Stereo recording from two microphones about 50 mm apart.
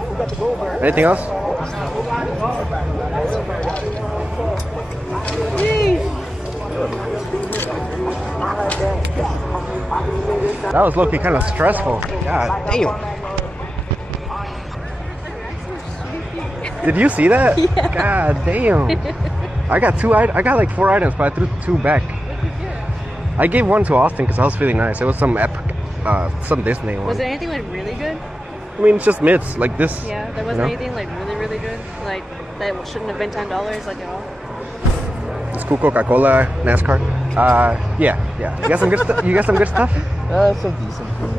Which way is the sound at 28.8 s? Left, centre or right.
Right.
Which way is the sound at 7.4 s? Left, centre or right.
Left.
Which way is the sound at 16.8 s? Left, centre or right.
Right.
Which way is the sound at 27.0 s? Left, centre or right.
Centre.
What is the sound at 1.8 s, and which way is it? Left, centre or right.
Speech, centre.